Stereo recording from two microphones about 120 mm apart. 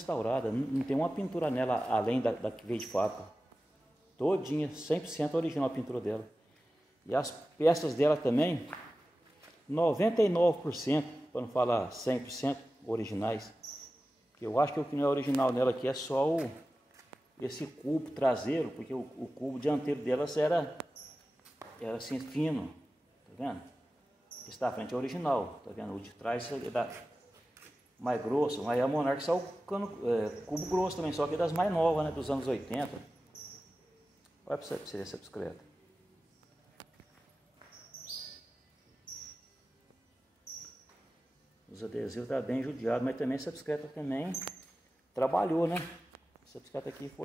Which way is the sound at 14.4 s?
25° left (ahead or behind).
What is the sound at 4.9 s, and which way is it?
A man's voice, 15° left (ahead or behind).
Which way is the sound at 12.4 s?
20° left (ahead or behind).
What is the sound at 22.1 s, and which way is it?
A man's voice, 5° left (ahead or behind).